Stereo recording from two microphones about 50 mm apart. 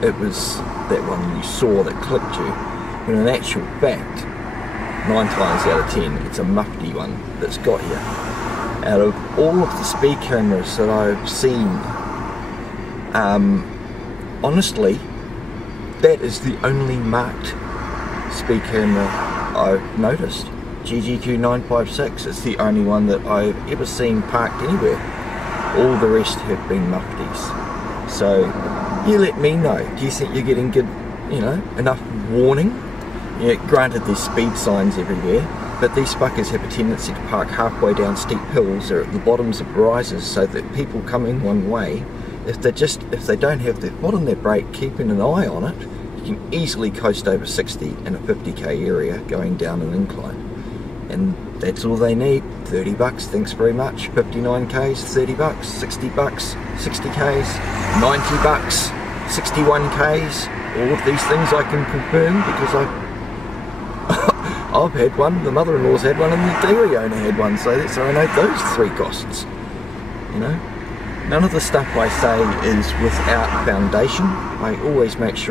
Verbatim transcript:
it was that one you saw that clicked you, when in actual fact, nine times out of ten, it's a muppety one that's got you. Out of all of the speed cameras that I've seen, um, honestly, that is the only marked speed camera I've noticed. G G Q nine five six is the only one that I've ever seen parked anywhere. All the rest have been mufties. So you let me know. Do you think you're getting good, you know, enough warning? Yeah, granted there's speed signs everywhere, but these fuckers have a tendency to park halfway down steep hills or at the bottoms of rises so that people come in one way. If they just if they don't have their foot on their brake, keeping an eye on it, you can easily coast over sixty in a fifty K area going down an incline. And that's all they need. thirty bucks, thanks very much. fifty-nine Ks, thirty bucks, sixty bucks, sixty Ks, ninety bucks, sixty-one Ks. All of these things I can confirm because I've, I've had one, the mother-in-law's had one, and the dairy owner had one, so that's how I know those three costs. You know? None of the stuff I say is without foundation. I always make sure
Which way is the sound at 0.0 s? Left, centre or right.
Centre.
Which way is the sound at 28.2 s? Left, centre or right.
Centre.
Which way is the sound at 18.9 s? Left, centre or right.
Centre.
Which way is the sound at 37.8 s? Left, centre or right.
Centre.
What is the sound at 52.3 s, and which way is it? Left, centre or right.
Speech, centre.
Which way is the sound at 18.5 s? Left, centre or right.
Centre.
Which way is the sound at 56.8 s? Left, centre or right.
Centre.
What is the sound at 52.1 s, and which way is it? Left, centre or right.
Speech, centre.